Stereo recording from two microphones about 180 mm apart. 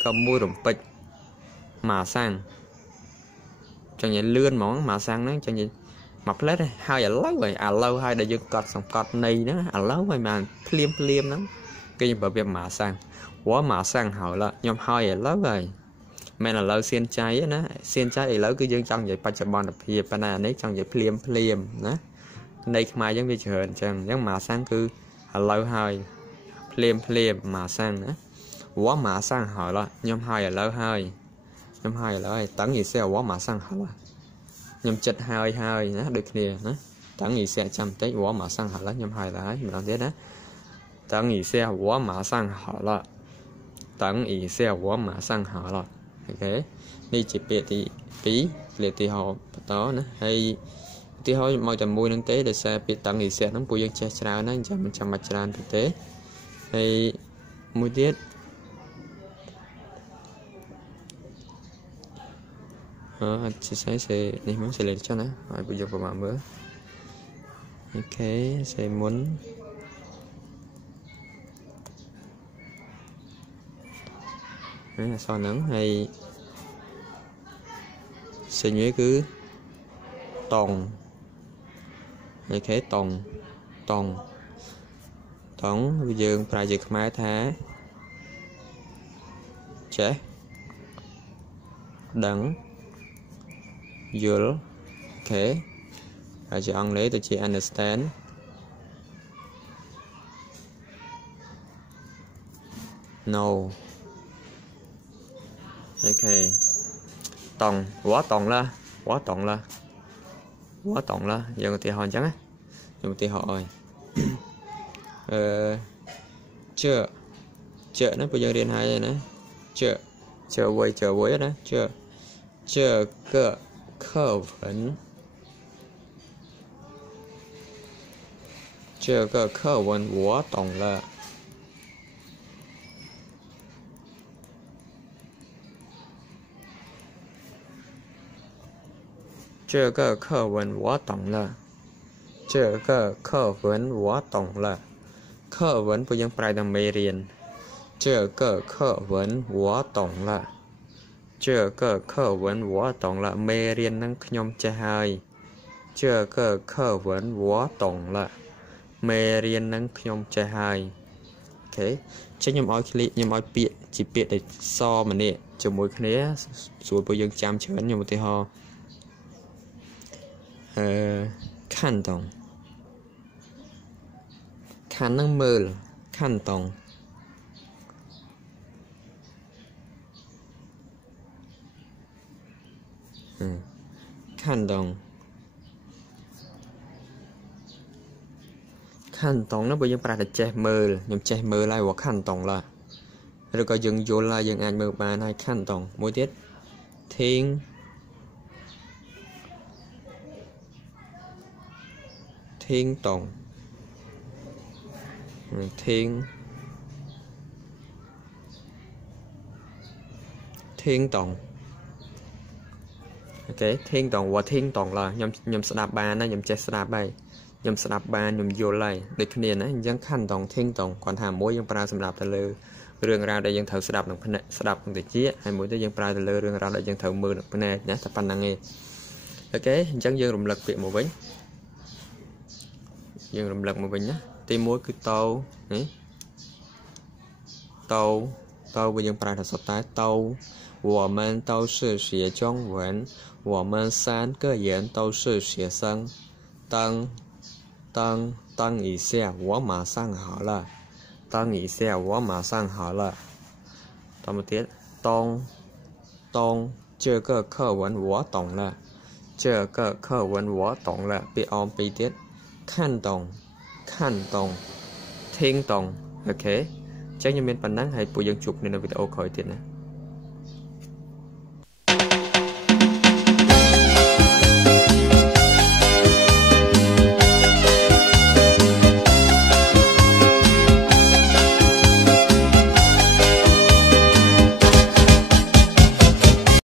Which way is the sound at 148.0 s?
25° right (ahead or behind).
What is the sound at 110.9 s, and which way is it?
Speech, 10° right (ahead or behind).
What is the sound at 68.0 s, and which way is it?
Speech, 40° right (ahead or behind).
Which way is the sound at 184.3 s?
35° right (ahead or behind).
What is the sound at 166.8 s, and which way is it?
Speech, 35° right (ahead or behind).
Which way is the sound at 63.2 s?
35° right (ahead or behind).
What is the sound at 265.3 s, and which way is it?
A man's voice, 10° right (ahead or behind).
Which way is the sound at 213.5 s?
15° right (ahead or behind).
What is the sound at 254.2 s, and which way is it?
Speech, 10° right (ahead or behind).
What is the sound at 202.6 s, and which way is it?
Speech, 35° right (ahead or behind).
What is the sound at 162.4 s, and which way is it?
Speech, 35° right (ahead or behind).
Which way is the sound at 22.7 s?
5° right (ahead or behind).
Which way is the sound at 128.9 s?
30° right (ahead or behind).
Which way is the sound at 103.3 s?
25° right (ahead or behind).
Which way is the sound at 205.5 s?
40° right (ahead or behind).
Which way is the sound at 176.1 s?
35° right (ahead or behind).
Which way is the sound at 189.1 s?
20° right (ahead or behind).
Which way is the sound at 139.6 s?
10° right (ahead or behind).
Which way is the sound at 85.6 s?
35° right (ahead or behind).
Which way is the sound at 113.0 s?
25° right (ahead or behind).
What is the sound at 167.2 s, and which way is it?
Speech, 35° right (ahead or behind).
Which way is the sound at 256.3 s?
25° right (ahead or behind).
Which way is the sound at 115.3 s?
30° right (ahead or behind).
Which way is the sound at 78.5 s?
35° right (ahead or behind).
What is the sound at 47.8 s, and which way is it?
Speech, 25° right (ahead or behind).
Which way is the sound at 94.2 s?
30° right (ahead or behind).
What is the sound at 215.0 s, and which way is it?
Speech, 5° right (ahead or behind).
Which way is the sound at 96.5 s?
25° right (ahead or behind).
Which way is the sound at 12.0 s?
Centre (ahead or behind).